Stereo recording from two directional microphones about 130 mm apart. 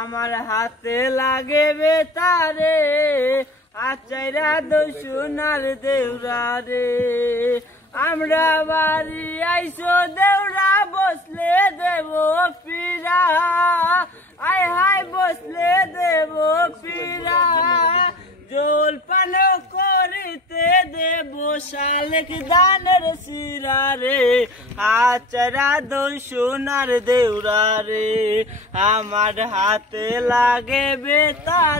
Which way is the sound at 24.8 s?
20° right (ahead or behind).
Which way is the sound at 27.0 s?
30° right (ahead or behind).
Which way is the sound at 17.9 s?
45° left (ahead or behind).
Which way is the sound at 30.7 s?
5° left (ahead or behind).